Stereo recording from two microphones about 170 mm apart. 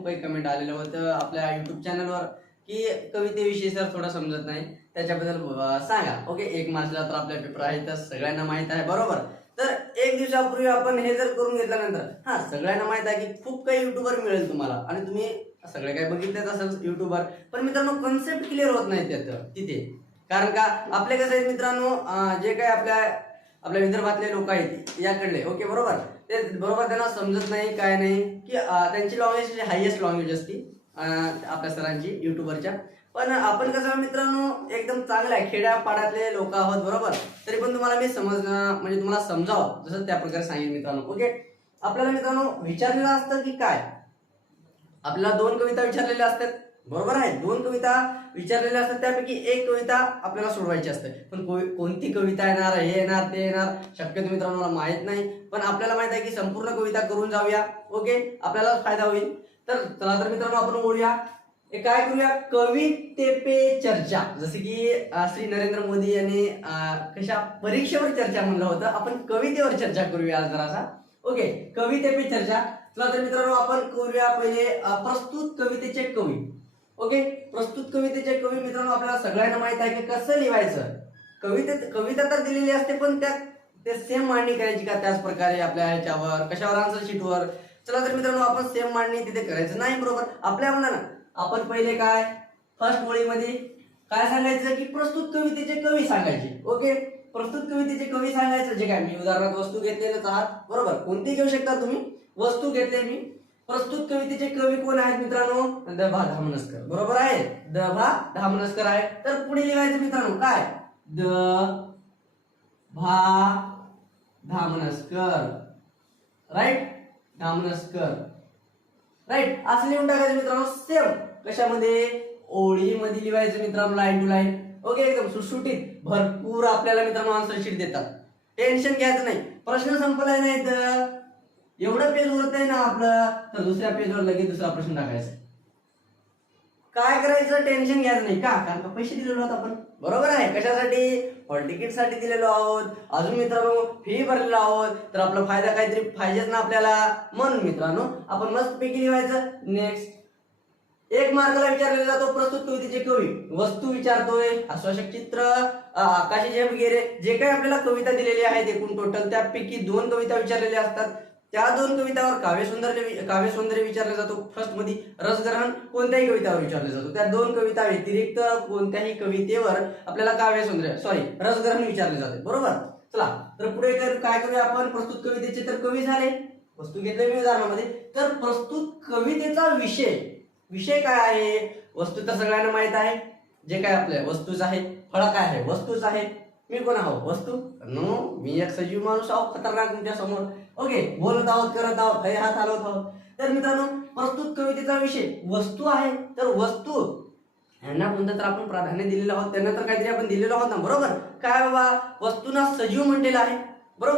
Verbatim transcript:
काही कमेंट आलेलं होतं आपल्या युट्यूब चॅनलवर की कवितेविषयी सर थोडं समजत नाही, त्याच्याबद्दल सांगा. ओके, एक मार्चला तर आपला पेपर आहे तर सगळ्यांना माहित आहे बरोबर. तर एक दिवसापूर्वी आपण हे जर करून घेतल्यानंतर हा सगळ्यांना माहित आहे की खूप काही युट्यूबर मिळेल तुम्हाला आणि तुम्ही सगळे काही बघितलेच असेल युट्यूबर, पण मित्रांनो कन्सेप्ट क्लिअर होत नाही त्यात तिथे. कारण का आपले कसं आहे मित्रांनो, जे काही आपल्या आपल्या विदर्भातले लोक आहेत याकडले ओके बरोबर, ते बरोबर त्यांना समजत नाही काय नाही की त्यांची लँग्वेज हायेस्ट लँग्वेज असते आपल्या सरांची युट्यूबरच्या. पण आपण कसं मित्रांनो एकदम चांगलं आहे, खेड्यापाड्यातले लोक आहोत बरोबर, तरी पण तुम्हाला मी समज म्हणजे तुम्हाला समजावं जसं त्या प्रकारे सांगेल मित्रांनो. ओके, आपल्याला मित्रांनो विचारलेलं असतं की काय, आपल्याला दोन कविता विचारलेल्या असतात बरोबर आहे, दोन कविता विचारलेल्या असतात त्यापैकी एक कविता आपल्याला सोडवायची असते. पण कोणती कविता येणार, हे येणार ते येणार शक्यतो मित्रांनो मला माहित नाही, पण आपल्याला माहित आहे की संपूर्ण कविता करून जाऊया. ओके, आपल्याला फायदा होईल. तर चला तर मित्रांनो आपण बोलूया, काय करूया, कविते पे चर्चा. जसे की श्री नरेंद्र मोदी यांनी कशा परीक्षेवर चर्चा म्हणलं होतं, आपण कवितेवर चर्चा करूया आज जरासा. ओके, कविते पे चर्चा. चला तर मित्रांनो आपण करूया पहिले प्रस्तुत कवितेचे कवी. ओके, प्रस्तुत कवितेचे कवी मित्रांनो आपल्याला सगळ्यांना माहित आहे की कसं लिहायचं. कवितेत कविता तर दिलेली असते पण त्या ते सेम मांडणी करायची का त्याच प्रकारे आपल्या ह्याच्यावर कशावर आन्सर शीटवर. चला तर मित्रांनो आपण सेम मांडणी तिथे करायचं नाही बरोबर. आपल्या म्हणा ना आपण पहिले काय फर्स्ट ओळीमध्ये काय सांगायचं की प्रस्तुत कवितेचे कवी सांगायचे. ओके, प्रस्तुत कवितेचे कवी सांगायचं. जे काय मी उदाहरणार्थ वस्तू घेतलेलेच आहात बरोबर, कोणती घेऊ शकता तुम्ही, वस्तू घेतले मी. प्रस्तुत कवितेचे कवी कोण आहेत मित्रांनो, द भा धामनसकर बरोबर आहे, द भा धामनसकर आहे. तर पुढे लिहायचं मित्रांनो काय, द भा धामनसकर राईट, धामनसकर राईट असं लिहून टाकायचं मित्रांनो. सेम कशामध्ये, ओळीमध्ये लिहायचं मित्रांनो लाईन टू लाईन. ओके, एकदम सुटसुटीत भरपूर आपल्याला मित्रांनो आन्सर शीट देतात, टेन्शन घ्यायचं नाही. प्रश्न संपलाय नाही तर एवढं पेज होत आहे ना आपलं, तर दुसऱ्या पेजवर लगेच दुसरा प्रश्न टाकायचा. काय करायचं, टेन्शन घ्यायचं नाही. का, कारण का पैसे दिलेलो आहोत आपण बरोबर आहे, कशासाठी, हॉल तिकीट साठी दिलेलो आहोत, अजून मित्रांनो फी भरलेलो आहोत, तर आपला फायदा काहीतरी पाहिजेच ना आपल्याला. म्हणून मित्रांनो आपण मस्त पैकी लिहायचं. नेक्स्ट, एक मार्काला विचारलेला जातो प्रस्तुत कवितेचे कवी, वस्तू विचारतोय, आश्वासक चित्र, आकाशी झेप वगैरे जे काही आपल्याला कविता दिलेली आहेत एकूण टोटल त्यापैकी दोन कविता विचारलेल्या असतात. त्या दोन कवितावर काव्य सौंदर्य काव्य सौंदर्य विचारला जातो. फर्स्ट मध्ये रसग्रहण कोणत्याही कवितावर विचारले जातो. त्या दोन कविता व्यतिरिक्त कोणत्याही कवितेवर आपल्याला काव्य सौंदर्य सॉरी रसग्रहण विचारले जाते बरोबर. चला तर पुढे काय करूया आपण, प्रस्तुत कवितेचे तर कवी झाले, वस्तू घेतले मी उदाहरणामध्ये. तर प्रस्तुत कवितेचा विषय विषय काय आहे, वस्तू तर सगळ्यांना माहित आहे, जे काय आपल्या वस्तूच आहे. फळ काय आहे, वस्तूच आहे. मी कोण आहोत, वस्तू. नो, मी एक सजीव माणूस आहोत खतरनाक तुमच्या समोर. ओके, बोलत आहोत, करत आहोत, हे हात हलवत आहोत. तर मित्रांनो प्रस्तुत कवितेचा विषय वस्तू आहे. तर वस्तू यांना कोणतं तर आपण प्राधान्य दिलेलं आहोत, त्यांना तर काहीतरी आपण दिलेलं आहोत ना बरोबर. काय बाबा, वस्तूंना सजीव म्हटलेलं आहे बरोबर.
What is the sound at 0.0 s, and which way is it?
Speech, centre (ahead or behind).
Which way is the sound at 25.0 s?
15° right (ahead or behind).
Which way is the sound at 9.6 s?
Centre (ahead or behind).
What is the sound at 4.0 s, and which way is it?
A man's voice, 5° right (ahead or behind).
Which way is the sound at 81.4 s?
10° right (ahead or behind).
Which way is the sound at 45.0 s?
Centre (ahead or behind).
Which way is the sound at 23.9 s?
Centre (ahead or behind).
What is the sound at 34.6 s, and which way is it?
Speech, 15° right (ahead or behind).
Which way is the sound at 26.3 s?
10° right (ahead or behind).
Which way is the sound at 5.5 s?
10° right (ahead or behind).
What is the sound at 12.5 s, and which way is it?
A man's voice, 5° right (ahead or behind).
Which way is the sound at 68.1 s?
10° right (ahead or behind).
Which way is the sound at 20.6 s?
Centre (ahead or behind).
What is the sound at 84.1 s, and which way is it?
Speech, 10° right (ahead or behind).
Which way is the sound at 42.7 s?
20° right (ahead or behind).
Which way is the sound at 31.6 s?
Centre (ahead or behind).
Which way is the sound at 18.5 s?
10° right (ahead or behind).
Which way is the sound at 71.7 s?
15° right (ahead or behind).